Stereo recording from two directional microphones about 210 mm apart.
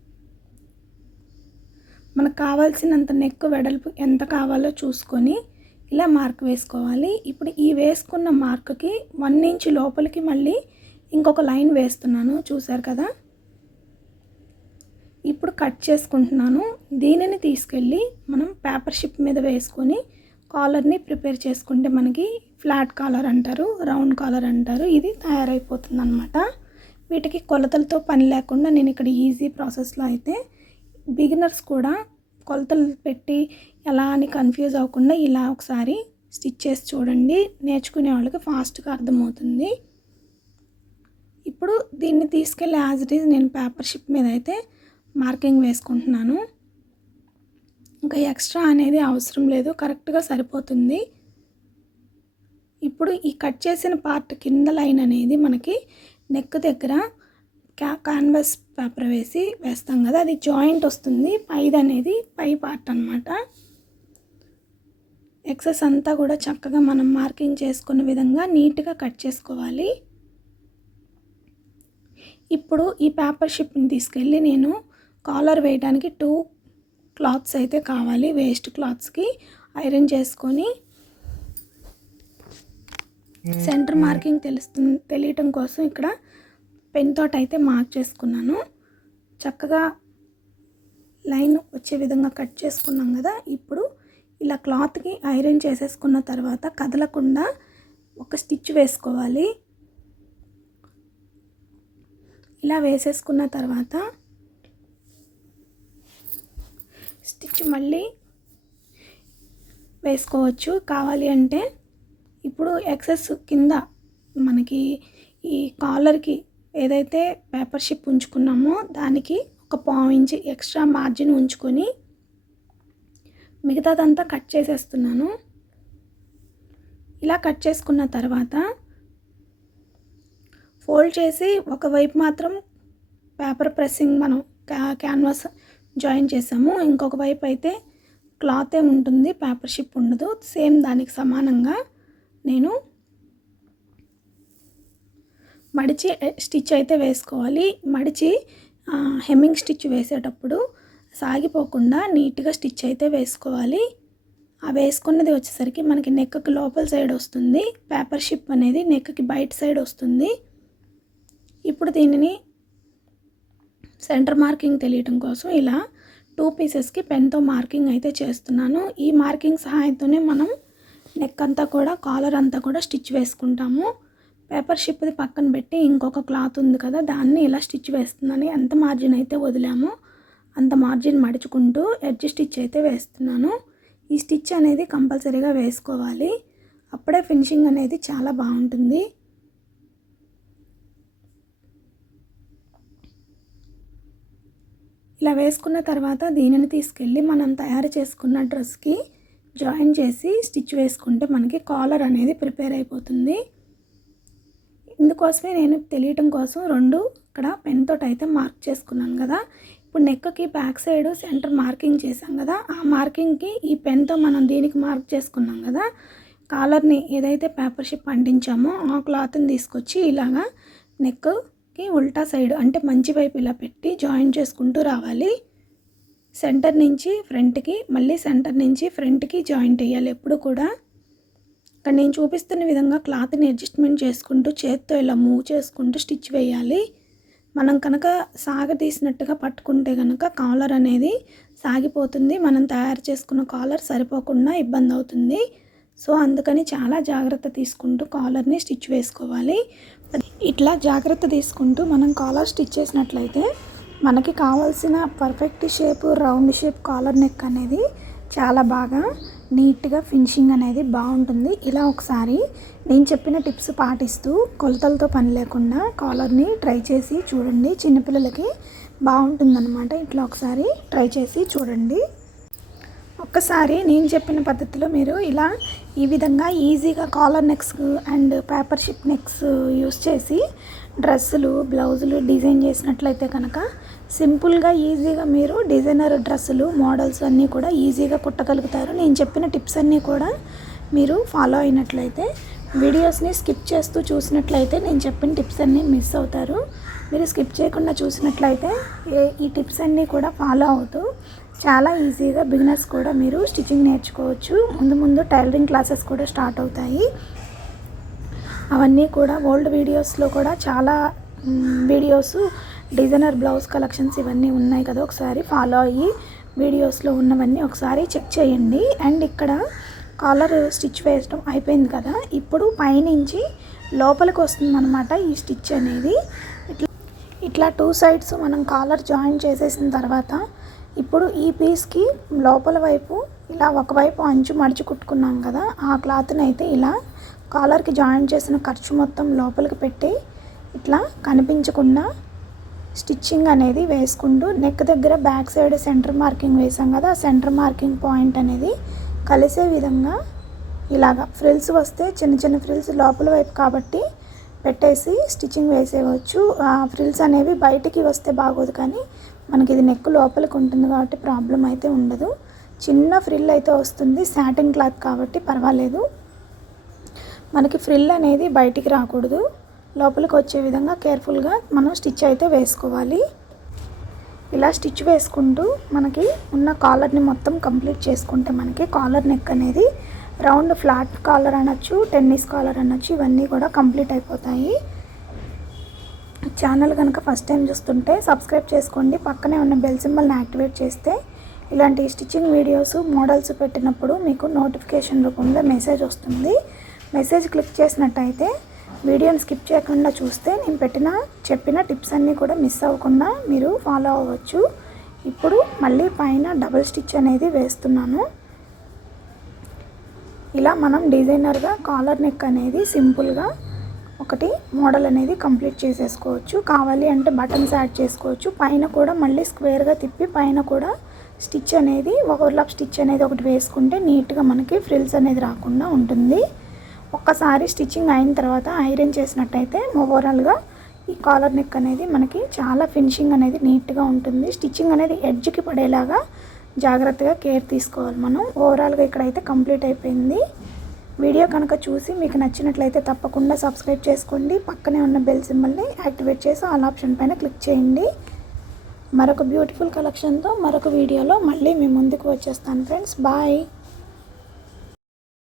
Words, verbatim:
మనకు కావాల్సినంత నెక్ వెడల్పు ఎంత కావాలో చూసుకొని ఇలా మార్క్ వేసుకోవాలి. ఇప్పుడు ఈ వేసుకున్న మార్క్కి వన్ ఇంచ్ లోపలికి మళ్ళీ ఇంకొక లైన్ వేస్తున్నాను, చూసారు కదా. ఇప్పుడు కట్ చేసుకుంటున్నాను. దీనిని తీసుకెళ్ళి మనం పేపర్ షిప్ మీద వేసుకొని కాలర్ని ప్రిపేర్ చేసుకుంటే మనకి ఫ్లాట్ కాలర్ అంటారు, రౌండ్ కాలర్ అంటారు, ఇది తయారైపోతుంది అన్నమాట. వీటికి కొలతలతో పని లేకుండా నేను ఇక్కడ ఈజీ ప్రాసెస్లో అయితే బిగినర్స్ కూడా కొలతలు పెట్టి ఎలా అని కన్ఫ్యూజ్ అవ్వకుండా ఇలా ఒకసారి స్టిచ్ చేసి చూడండి, నేర్చుకునే వాళ్ళకి ఫాస్ట్గా అర్థమవుతుంది. ఇప్పుడు దీన్ని తీసుకెళ్ళి యాజ్ ఇట్ ఈజ్ నేను పేపర్ షిప్ మీద అయితే మార్కింగ్ వేసుకుంటున్నాను. ఇంకా ఎక్స్ట్రా అనేది అవసరం లేదు, కరెక్ట్గా సరిపోతుంది. ఇప్పుడు ఈ కట్ చేసిన పార్ట్ కింద లైన్ అనేది మనకి నెక్ దగ్గర క్యా క్యాన్వాస్ పేపర్ వేసి వేస్తాం కదా, అది జాయింట్ వస్తుంది. పైది అనేది పై పార్ట్ అన్నమాట. ఎక్సెస్ అంతా కూడా చక్కగా మనం మార్కింగ్ చేసుకున్న విధంగా నీట్గా కట్ చేసుకోవాలి. ఇప్పుడు ఈ పేపర్ షిప్ని తీసుకెళ్ళి నేను కాలర్ వేయడానికి టూ క్లాత్స్ అయితే కావాలి. వేస్ట్ క్లాత్స్కి ఐరన్ చేసుకొని సెంటర్ మార్కింగ్ తెలుస్తుంది తెలియటం కోసం ఇక్కడ పెన్ తోటి అయితే మార్క్ చేసుకున్నాను. చక్కగా లైన్ వచ్చే విధంగా కట్ చేసుకున్నాం కదా. ఇప్పుడు ఇలా క్లాత్కి ఐరన్ చేసేసుకున్న తర్వాత కదలకుండా ఒక స్టిచ్ వేసుకోవాలి. ఇలా వేసేసుకున్న తర్వాత స్టిచ్ మళ్ళీ వేసుకోవచ్చు కావాలి అంటే. ఇప్పుడు ఎక్సెస్ కింద మనకి ఈ కాలర్కి ఏదైతే పేపర్ షిప్ ఉంచుకున్నామో దానికి ఒక పావు ఇంచ్ ఎక్స్ట్రా మార్జిన్ ఉంచుకొని మిగతాదంతా కట్ చేసేస్తున్నాను. ఇలా కట్ చేసుకున్న తర్వాత ఫోల్డ్ చేసి ఒకవైపు మాత్రం పేపర్ ప్రెస్సింగ్ మనం క్యాన్వాస్ జాయిన్ చేసాము, ఇంకొక వైపు అయితే క్లాతే ఉంటుంది, పేపర్ షిప్ ఉండదు. సేమ్ దానికి సమానంగా నేను మడిచి స్టిచ్ అయితే వేసుకోవాలి. మడిచి హెమ్మింగ్ స్టిచ్ వేసేటప్పుడు సాగిపోకుండా నీట్గా స్టిచ్ అయితే వేసుకోవాలి. ఆ వేసుకున్నది వచ్చేసరికి మనకి నెక్కి లోపల సైడ్ వస్తుంది, పేపర్ షిప్ అనేది నెక్కి బయట సైడ్ వస్తుంది. ఇప్పుడు దీనిని సెంటర్ మార్కింగ్ తెలియటం కోసం ఇలా టూ పీసెస్కి పెన్తో మార్కింగ్ అయితే చేస్తున్నాను. ఈ మార్కింగ్ సహాయంతోనే మనం నెక్ అంతా కూడా కాలర్ అంతా కూడా స్టిచ్ వేసుకుంటాము. పేపర్ షిప్ది పక్కన పెట్టి ఇంకొక క్లాత్ ఉంది కదా, దాన్ని ఇలా స్టిచ్ వేస్తున్నాను. ఎంత మార్జిన్ అయితే వదిలామో అంత మార్జిన్ మడుచుకుంటూ ఎడ్జ్ స్టిచ్ అయితే వేస్తున్నాను. ఈ స్టిచ్ అనేది కంపల్సరీగా వేసుకోవాలి, అప్పుడే ఫినిషింగ్ అనేది చాలా బాగుంటుంది. ఇలా వేసుకున్న తర్వాత దీనిని తీసుకెళ్ళి మనం తయారు చేసుకున్న డ్రెస్కి జాయిన్ చేసి స్టిచ్ వేసుకుంటే మనకి కాలర్ అనేది ప్రిపేర్ అయిపోతుంది. ఇందుకోసమే నేను తెలియటం కోసం రెండు ఇక్కడ పెన్ తోటి అయితే మార్క్ చేసుకున్నాను కదా. ఇప్పుడు నెక్కి బ్యాక్ సైడ్ సెంటర్ మార్కింగ్ చేసాం కదా, ఆ మార్కింగ్కి ఈ పెన్తో మనం దీనికి మార్క్ చేసుకున్నాం కదా, కాలర్ని ఏదైతే పేపర్ షిప్ అంటించామో ఆ క్లాత్ని తీసుకొచ్చి ఇలాగా నెక్కి ఉల్టా సైడ్ అంటే మంచి వైపు ఇలా పెట్టి జాయిన్ చేసుకుంటూ రావాలి. సెంటర్ నుంచి ఫ్రంట్కి మళ్ళీ సెంటర్ నుంచి ఫ్రంట్కి జాయింట్ వేయాలి ఎప్పుడు కూడా. ఇక్కడ నేను చూపిస్తున్న విధంగా క్లాత్ని అడ్జస్ట్మెంట్ చేసుకుంటూ చేత్తో ఇలా మూవ్ చేసుకుంటూ స్టిచ్ వేయాలి. మనం కనుక సాగదీసినట్టుగా పట్టుకుంటే కనుక కాలర్ అనేది సాగిపోతుంది, మనం తయారు చేసుకున్న కాలర్ సరిపోకుండా ఇబ్బంది అవుతుంది. సో అందుకని చాలా జాగ్రత్త తీసుకుంటూ కాలర్ని స్టిచ్ వేసుకోవాలి. ఇట్లా జాగ్రత్త తీసుకుంటూ మనం కాలర్ స్టిచ్ చేసినట్లయితే మనకి కావాల్సిన perfect shape round shape collar neck అనేది చాలా బాగా నీట్గా ఫినిషింగ్ అనేది బాగుంటుంది. ఇలా ఒకసారి నేను చెప్పిన టిప్స్ పాటిస్తూ కొలతలతో పని లేకుండా కాలర్ని ట్రై చేసి చూడండి, చిన్నపిల్లలకి బాగుంటుందన్నమాట. ఇట్లా ఒకసారి ట్రై చేసి చూడండి. ఒక్కసారి నేను చెప్పిన పద్ధతిలో మీరు ఇలా ఈ విధంగా ఈజీగా caller next and paper ship next use చేసి డ్రెస్సులు బ్లౌజులు డిజైన్ చేసినట్లయితే కనుక సింపుల్గా ఈజీగా మీరు డిజైనర్ డ్రెస్సులు మోడల్స్ అన్నీ కూడా ఈజీగా కుట్టగలుగుతారు. నేను చెప్పిన టిప్స్ అన్నీ కూడా మీరు ఫాలో అయినట్లయితే, వీడియోస్ని స్కిప్ చేస్తూ చూసినట్లయితే నేను చెప్పిన టిప్స్ అన్నీ మిస్ అవుతారు. మీరు స్కిప్ చేయకుండా చూసినట్లయితే ఈ టిప్స్ అన్నీ కూడా ఫాలో అవుతూ చాలా ఈజీగా బిగినర్స్ కూడా మీరు స్టిచ్చింగ్ నేర్చుకోవచ్చు. ముందు ముందు టైలరింగ్ క్లాసెస్ కూడా స్టార్ట్ అవుతాయి. అవన్నీ కూడా ఓల్డ్ వీడియోస్లో కూడా చాలా వీడియోస్ డిజైనర్ బ్లౌజ్ కలెక్షన్స్ ఇవన్నీ ఉన్నాయి కదా, ఒకసారి ఫాలో అయ్యి వీడియోస్లో ఉన్నవన్నీ ఒకసారి చెక్ చేయండి. అండ్ ఇక్కడ కాలర్ స్టిచ్ వేయడం అయిపోయింది కదా, ఇప్పుడు పైనుంచి లోపలికి వస్తుంది అన్నమాట ఈ స్టిచ్ అనేది. ఇట్లా ఇట్లా టూ సైడ్స్ మనం కాలర్ జాయిన్ చేసేసిన తర్వాత ఇప్పుడు ఈ పీస్కి లోపల వైపు ఇలా ఒకవైపు అంచు మడిచి కుట్టుకున్నాం కదా, ఆ క్లాత్ని అయితే ఇలా కాలర్కి జాయిన్ చేసిన ఖర్చు మొత్తం లోపలికి పెట్టి ఇట్లా కనిపించకుండా స్టిచ్చింగ్ అనేది వేసుకుంటూ నెక్ దగ్గర బ్యాక్ సైడ్ సెంటర్ మార్కింగ్ వేసాం కదా, ఆ సెంటర్ మార్కింగ్ పాయింట్ అనేది కలిసే విధంగా ఇలాగా ఫ్రిల్స్ వస్తే చిన్న చిన్న ఫ్రిల్స్ లోపల వైపు కాబట్టి పెట్టేసి స్టిచ్చింగ్ వేసేయవచ్చు. ఆ ఫ్రిల్స్ అనేవి బయటికి వస్తే బాగోదు, కానీ మనకి ఇది నెక్ లోపలికి ఉంటుంది కాబట్టి ప్రాబ్లం అయితే ఉండదు. చిన్న ఫ్రిల్ అయితే వస్తుంది, సాటిన్ క్లాత్ కాబట్టి పర్వాలేదు. మనకి ఫ్రిల్ అనేది బయటికి రాకూడదు, లోపలికి వచ్చే విధంగా కేర్ఫుల్గా మనం స్టిచ్ అయితే వేసుకోవాలి. ఇలా స్టిచ్ వేసుకుంటూ మనకి ఉన్న కాలర్ని మొత్తం కంప్లీట్ చేసుకుంటే మనకి కాలర్ నెక్ అనేది రౌండ్ ఫ్లాట్ కాలర్ అనొచ్చు, టెన్నిస్ కాలర్ అనొచ్చు, ఇవన్నీ కూడా కంప్లీట్ అయిపోతాయి. ఛానల్ కనుక ఫస్ట్ టైం చూస్తుంటే సబ్స్క్రైబ్ చేసుకోండి, పక్కనే ఉన్న బెల్ సింబల్ని యాక్టివేట్ చేస్తే ఇలాంటి స్టిచ్చింగ్ వీడియోస్ మోడల్స్ పెట్టినప్పుడు మీకు నోటిఫికేషన్ రూపంలో మెసేజ్ వస్తుంది. మెసేజ్ క్లిక్ చేసినట్టయితే వీడియోని స్కిప్ చేయకుండా చూస్తే నేను పెట్టిన చెప్పిన టిప్స్ అన్నీ కూడా మిస్ అవ్వకుండా మీరు ఫాలో అవ్వచ్చు. ఇప్పుడు మళ్ళీ పైన డబుల్ స్టిచ్ అనేది వేస్తున్నాను. ఇలా మనం డిజైనర్గా కాలర్ నెక్ అనేది సింపుల్గా ఒకటి మోడల్ అనేది కంప్లీట్ చేసేసుకోవచ్చు. కావాలి అంటే బటన్స్ యాడ్ చేసుకోవచ్చు. పైన కూడా మళ్ళీ స్క్వేర్గా తిప్పి పైన కూడా స్టిచ్ అనేది ఓవర్లాప్ స్టిచ్ అనేది ఒకటి వేసుకుంటే నీట్గా మనకి ఫ్రిల్స్ అనేది రాకుండా ఉంటుంది. ఒక్కసారి స్టిచ్చింగ్ అయిన తర్వాత ఐరన్ చేసినట్టయితే ఓవరాల్గా ఈ కాలర్ నెక్ అనేది మనకి చాలా ఫినిషింగ్ అనేది నీట్గా ఉంటుంది. స్టిచ్చింగ్ అనేది ఎడ్జ్కి పడేలాగా జాగ్రత్తగా కేర్ తీసుకోవాలి మనం. ఓవరాల్గా ఇక్కడైతే కంప్లీట్ అయిపోయింది. వీడియో కనుక చూసి మీకు నచ్చినట్లయితే తప్పకుండా సబ్స్క్రైబ్ చేసుకోండి, పక్కనే ఉన్న బెల్ సింబల్ని యాక్టివేట్ చేసి ఆల్ ఆప్షన్ పైన క్లిక్ చేయండి. మరొక బ్యూటిఫుల్ కలెక్షన్తో మరొక వీడియోలో మళ్ళీ మీ ముందుకు వచ్చేస్తాను ఫ్రెండ్స్. బాయ్.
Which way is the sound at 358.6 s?
15° right (ahead or behind).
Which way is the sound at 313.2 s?
5° right (ahead or behind).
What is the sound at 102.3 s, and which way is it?
A woman's voice, 10° right (ahead or behind).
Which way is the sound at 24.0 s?
5° right (ahead or behind).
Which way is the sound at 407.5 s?
10° right (ahead or behind).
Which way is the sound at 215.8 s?
5° right (ahead or behind).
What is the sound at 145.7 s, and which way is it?
A woman's voice, 5° right (ahead or behind).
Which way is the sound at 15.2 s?
10° right (ahead or behind).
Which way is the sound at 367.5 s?
20° right (ahead or behind).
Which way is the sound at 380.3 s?
Centre (ahead or behind).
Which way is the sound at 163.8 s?
Centre (ahead or behind).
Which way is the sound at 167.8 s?
5° right (ahead or behind).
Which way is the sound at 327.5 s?
20° right (ahead or behind).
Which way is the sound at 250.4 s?
25° right (ahead or behind).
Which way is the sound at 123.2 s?
5° right (ahead or behind).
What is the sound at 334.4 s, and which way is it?
A child's voice, 20° right (ahead or behind).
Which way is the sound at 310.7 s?
10° left (ahead or behind).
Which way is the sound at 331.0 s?
20° right (ahead or behind).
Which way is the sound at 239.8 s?
Centre (ahead or behind).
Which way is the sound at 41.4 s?
Centre (ahead or behind).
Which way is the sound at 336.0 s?
15° right (ahead or behind).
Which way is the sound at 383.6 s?
5° left (ahead or behind).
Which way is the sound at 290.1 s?
10° left (ahead or behind).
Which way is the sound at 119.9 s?
Centre (ahead or behind).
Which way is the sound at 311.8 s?
5° right (ahead or behind).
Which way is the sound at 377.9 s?
15° right (ahead or behind).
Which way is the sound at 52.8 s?
Centre (ahead or behind).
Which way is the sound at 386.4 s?
5° right (ahead or behind).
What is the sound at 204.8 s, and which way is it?
A woman's voice, 10° right (ahead or behind).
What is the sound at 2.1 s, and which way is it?
Speech, 10° right (ahead or behind).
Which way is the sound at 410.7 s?
Centre (ahead or behind).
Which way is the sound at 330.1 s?
Centre (ahead or behind).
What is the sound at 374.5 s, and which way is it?
A woman's voice, 5° right (ahead or behind).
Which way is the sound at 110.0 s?
5° right (ahead or behind).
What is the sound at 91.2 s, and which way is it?
A woman's voice, 10° right (ahead or behind).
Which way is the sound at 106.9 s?
10° right (ahead or behind).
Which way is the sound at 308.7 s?
5° right (ahead or behind).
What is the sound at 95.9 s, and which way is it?
A woman's voice, 10° right (ahead or behind).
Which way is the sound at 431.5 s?
5° right (ahead or behind).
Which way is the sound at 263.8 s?
15° right (ahead or behind).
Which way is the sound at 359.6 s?
20° right (ahead or behind).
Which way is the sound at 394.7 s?
10° right (ahead or behind).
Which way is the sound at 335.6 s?
Centre (ahead or behind).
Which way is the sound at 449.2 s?
20° right (ahead or behind).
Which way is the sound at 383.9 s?
15° right (ahead or behind).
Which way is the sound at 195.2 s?
10° right (ahead or behind).